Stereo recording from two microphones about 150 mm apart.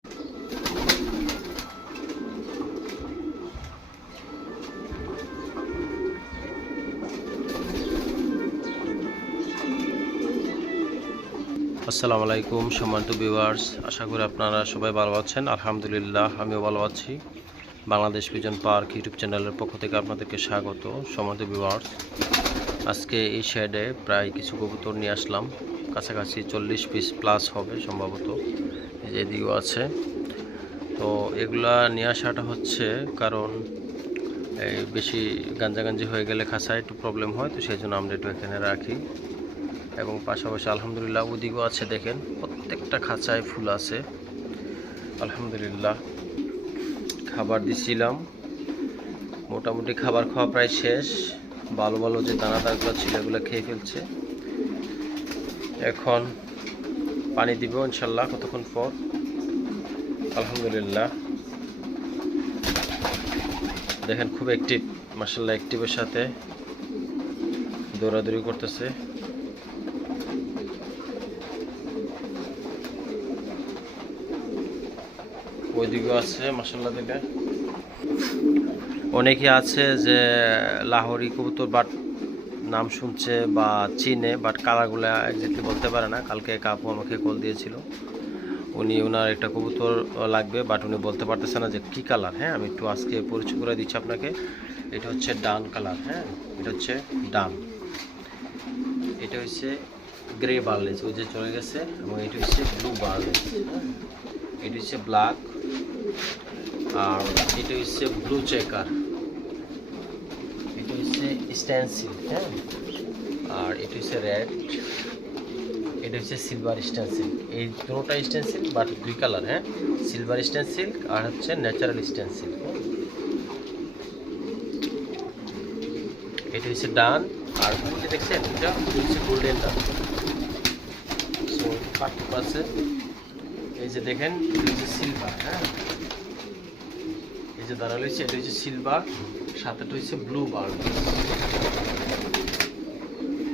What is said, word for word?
আসসালামু আলাইকুম সম্মানিত ভিউয়ার্স, আশা করি আপনারা সবাই ভালো আছেন। আলহামদুলিল্লাহ আমিও ভালো আছি। বাংলাদেশ ভিজন পার্ক ইউটিউব চ্যানেলের পক্ষ থেকে আপনাদেরকে স্বাগত। সম্মানিত ভিউয়ার্স, আজকে এই শেডে প্রায় কিছু কবুতর নিয়ে আসলাম, কাছাকাছি চল্লিশ পিস প্লাস হবে সম্ভবত, এদিকেও আছে। তো এগুলা নিয়ে আসাটা হচ্ছে কারণ এই বেশি গাঞ্জাগাঞ্জি হয়ে গেলে খাঁচায় একটু প্রবলেম হয়, তো সেই জন্য আমরা একটু এখানে রাখি। এবং পাশাপাশি আলহামদুলিল্লাহ ওদিকেও আছে, দেখেন প্রত্যেকটা খাঁচায় ফুল আছে আলহামদুলিল্লাহ। খাবার দিছিলাম, মোটামুটি খাবার খাওয়া প্রায় শেষ। ভালো ভালো যে দানাদারগুলো ছিল এগুলো খেয়ে ফেলছে। এখন পানি দিব ইনশাল্লাহ কতক্ষণ পর। আলহামদুলিল্লাহ দেখেন খুব অ্যাক্টিভ, মাশাআল্লাহ অ্যাক্টিভের সাথে দৌড়াদৌড়ি করতেছে। ওইদিকেও আছে মাশাআল্লাহ। দেখে অনেকে আছে যে লাহোরি কবুতর বাট নাম শুনছে বা চিনে, বাট কালারগুলো একজাক্টলি বলতে পারে না। কালকে কাপু আমাকে কল দিয়েছিল, উনি ওনার একটা কবুতর লাগবে, বাট উনি বলতে পারতেছে না যে কী কালার। হ্যাঁ, আমি একটু আজকে পরিচয় করে দিচ্ছি আপনাকে। এটা হচ্ছে ডান কালার, হ্যাঁ এটা হচ্ছে ডান, এটা হচ্ছে গ্রে বার্লেস, ওই যে চলে গেছে। এবং এটা হচ্ছে ব্লু বার্লেস, এটা হচ্ছে ব্ল্যাক, আর এটা হচ্ছে ব্লু চেকার, এটা হচ্ছে স্ট্যান্সিল, হ্যাঁ আর এটা হচ্ছে রেড, এটা হচ্ছে সিলভার স্ট্যান্সিল। এই দুটোটা স্ট্যান্সিল বাট দুই কালার, হ্যাঁ সিলভার স্ট্যান্সিল আর হচ্ছে ন্যাচারাল স্ট্যান্সিল। এটা হচ্ছে ডান, আর দেখছেন এটা হচ্ছে গোল্ডেন ডান। সো পার্থক্য আছে, এই যে দেখেন এটা হচ্ছে সিলভার, হ্যাঁ এই যে দাঁড়ালো হচ্ছে এটা হচ্ছে সিলভার, সাথেটা হচ্ছে ব্লু বার্ড।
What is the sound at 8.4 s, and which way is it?
Music, 35° left (ahead or behind).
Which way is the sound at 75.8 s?
Centre (ahead or behind).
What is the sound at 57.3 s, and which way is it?
A man's voice, 10° left (ahead or behind).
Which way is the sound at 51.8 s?
15° left (ahead or behind).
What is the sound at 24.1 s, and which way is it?
Speech, 10° left (ahead or behind).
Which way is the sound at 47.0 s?
5° left (ahead or behind).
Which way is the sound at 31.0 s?
5° left (ahead or behind).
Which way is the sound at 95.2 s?
Centre (ahead or behind).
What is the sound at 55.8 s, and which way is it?
Speech, 5° left (ahead or behind).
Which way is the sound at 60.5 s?
5° left (ahead or behind).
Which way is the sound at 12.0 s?
10° right (ahead or behind).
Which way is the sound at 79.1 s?
10° left (ahead or behind).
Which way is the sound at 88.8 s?
5° left (ahead or behind).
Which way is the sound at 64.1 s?
Centre (ahead or behind).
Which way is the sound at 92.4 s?
15° left (ahead or behind).